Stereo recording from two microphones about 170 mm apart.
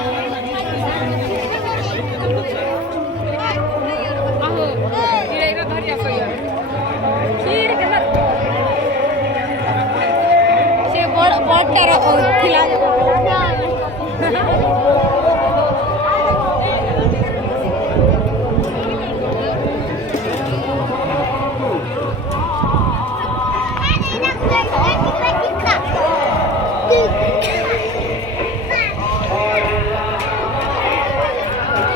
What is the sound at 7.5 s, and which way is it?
Music, 90° right.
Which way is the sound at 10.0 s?
70° right (ahead or behind).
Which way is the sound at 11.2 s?
35° right (ahead or behind).